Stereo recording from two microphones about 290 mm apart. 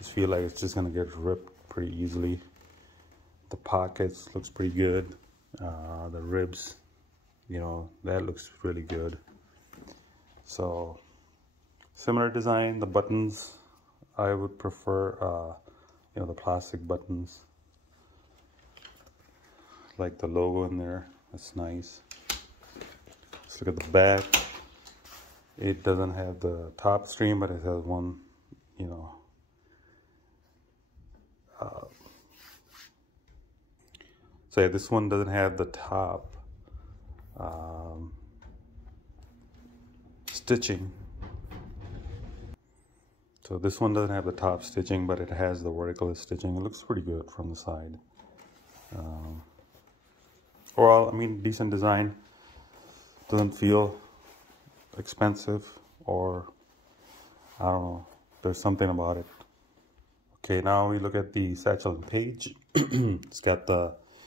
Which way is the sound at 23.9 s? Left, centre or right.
Centre.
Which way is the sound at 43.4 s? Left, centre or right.
Centre.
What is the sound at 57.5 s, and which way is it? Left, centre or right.
Speech, centre.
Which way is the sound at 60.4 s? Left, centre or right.
Centre.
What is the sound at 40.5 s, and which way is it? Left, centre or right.
Speech, centre.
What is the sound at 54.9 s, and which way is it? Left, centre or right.
Speech, centre.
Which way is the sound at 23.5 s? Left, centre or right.
Centre.